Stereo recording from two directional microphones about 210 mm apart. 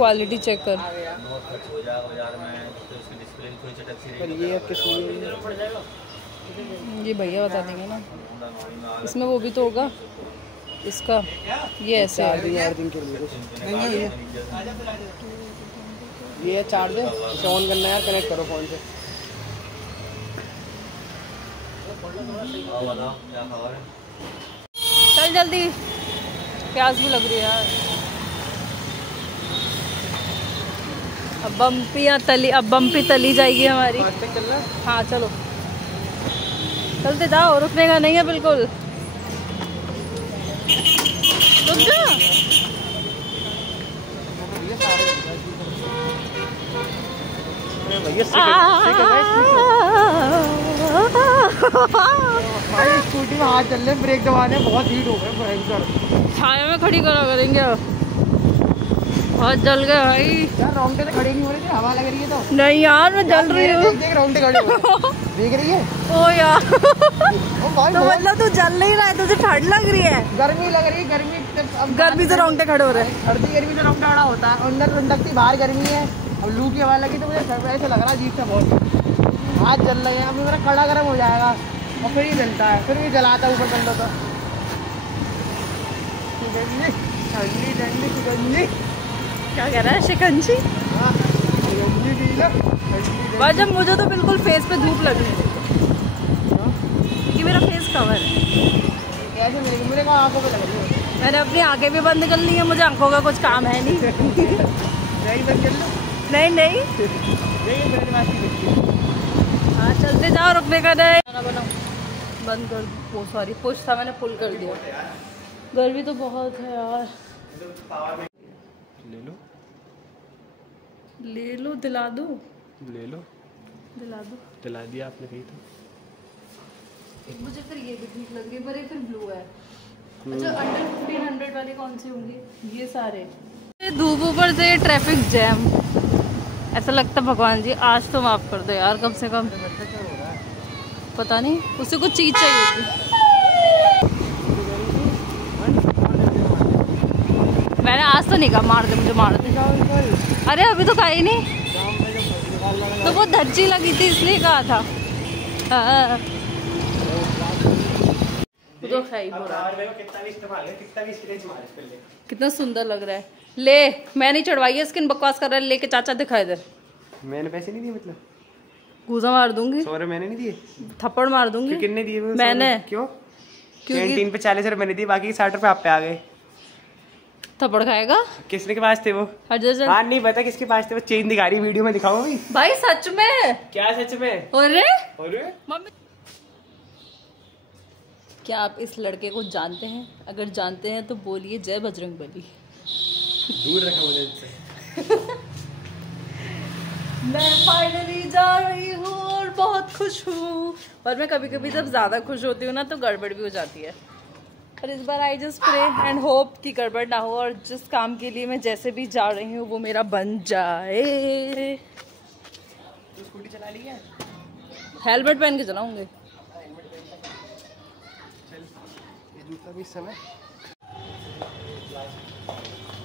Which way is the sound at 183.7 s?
30° left (ahead or behind).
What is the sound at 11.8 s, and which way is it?
Speech, 35° left (ahead or behind).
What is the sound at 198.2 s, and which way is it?
Female singing, 10° right (ahead or behind).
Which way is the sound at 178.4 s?
Centre (ahead or behind).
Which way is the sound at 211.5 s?
5° left (ahead or behind).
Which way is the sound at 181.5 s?
20° left (ahead or behind).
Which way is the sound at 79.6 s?
20° right (ahead or behind).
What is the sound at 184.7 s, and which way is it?
Speech, 30° right (ahead or behind).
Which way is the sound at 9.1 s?
25° left (ahead or behind).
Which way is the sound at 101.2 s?
15° left (ahead or behind).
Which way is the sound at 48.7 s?
30° right (ahead or behind).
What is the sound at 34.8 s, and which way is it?
Speech, 10° right (ahead or behind).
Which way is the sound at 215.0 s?
25° right (ahead or behind).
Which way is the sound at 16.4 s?
25° left (ahead or behind).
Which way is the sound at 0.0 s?
30° left (ahead or behind).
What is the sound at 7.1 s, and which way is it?
Speech, 35° left (ahead or behind).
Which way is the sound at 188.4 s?
20° left (ahead or behind).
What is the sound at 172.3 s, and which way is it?
Speech, 10° left (ahead or behind).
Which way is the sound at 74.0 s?
60° right (ahead or behind).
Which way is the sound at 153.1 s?
20° left (ahead or behind).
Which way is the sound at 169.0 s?
10° left (ahead or behind).